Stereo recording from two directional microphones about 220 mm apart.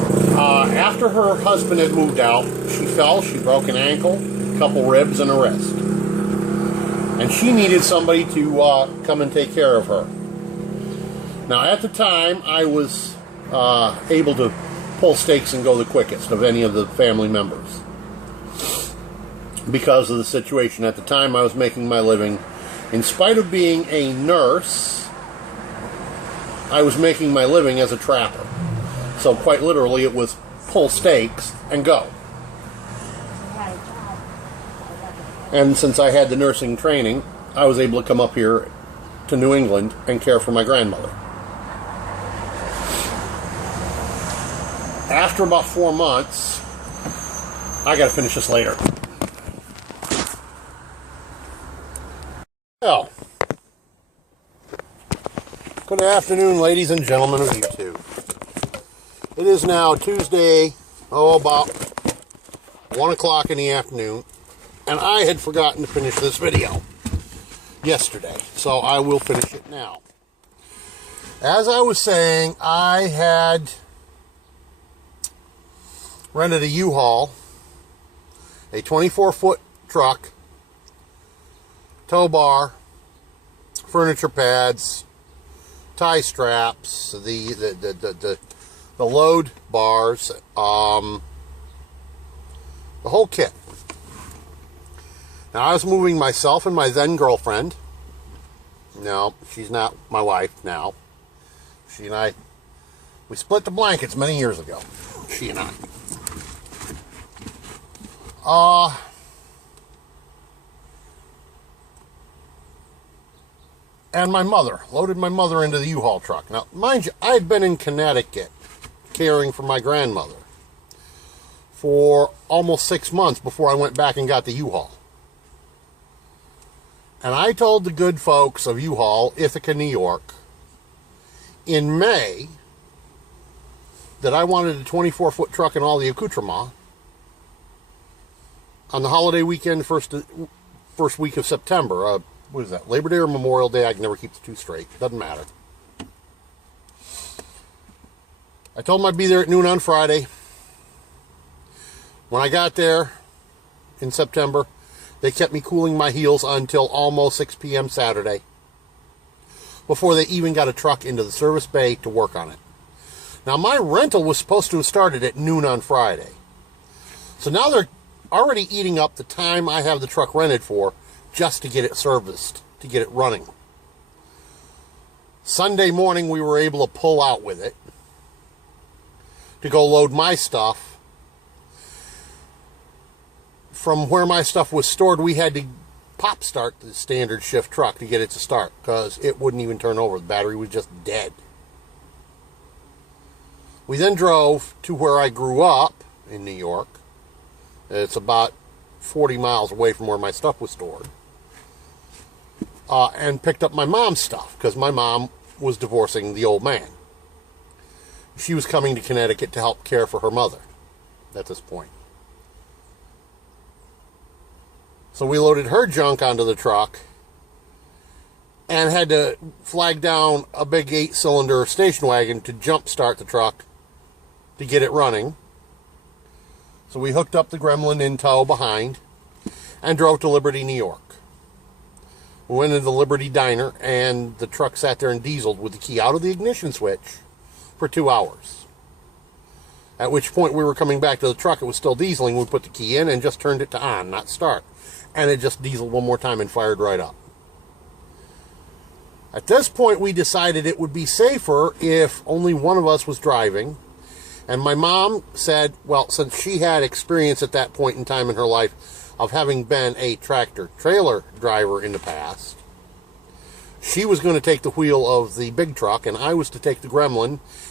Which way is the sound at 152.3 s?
15° right (ahead or behind).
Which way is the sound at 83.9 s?
15° right (ahead or behind).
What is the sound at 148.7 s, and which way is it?
Speech, 15° right (ahead or behind).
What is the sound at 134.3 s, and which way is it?
Speech, 15° right (ahead or behind).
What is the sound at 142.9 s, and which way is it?
Speech, 15° right (ahead or behind).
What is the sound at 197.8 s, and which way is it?
Speech, 15° right (ahead or behind).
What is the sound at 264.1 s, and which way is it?
A man's voice, 15° right (ahead or behind).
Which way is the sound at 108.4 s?
15° right (ahead or behind).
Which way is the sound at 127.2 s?
20° right (ahead or behind).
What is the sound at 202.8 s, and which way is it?
Speech, 15° right (ahead or behind).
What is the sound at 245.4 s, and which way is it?
Speech, 15° right (ahead or behind).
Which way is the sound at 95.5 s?
10° right (ahead or behind).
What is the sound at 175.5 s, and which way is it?
Speech, 15° right (ahead or behind).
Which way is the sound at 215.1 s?
15° right (ahead or behind).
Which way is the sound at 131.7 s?
15° right (ahead or behind).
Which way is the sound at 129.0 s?
10° right (ahead or behind).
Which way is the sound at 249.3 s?
25° right (ahead or behind).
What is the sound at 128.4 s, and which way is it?
Speech, 30° right (ahead or behind).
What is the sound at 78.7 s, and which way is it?
Speech, 15° right (ahead or behind).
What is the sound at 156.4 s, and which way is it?
Speech, 15° right (ahead or behind).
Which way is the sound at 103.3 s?
15° right (ahead or behind).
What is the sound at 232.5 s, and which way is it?
Speech, 20° right (ahead or behind).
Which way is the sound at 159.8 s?
20° right (ahead or behind).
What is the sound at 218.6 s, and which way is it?
Speech, 15° right (ahead or behind).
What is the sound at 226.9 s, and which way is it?
Speech, 15° right (ahead or behind).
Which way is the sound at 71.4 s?
15° right (ahead or behind).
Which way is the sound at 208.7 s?
20° right (ahead or behind).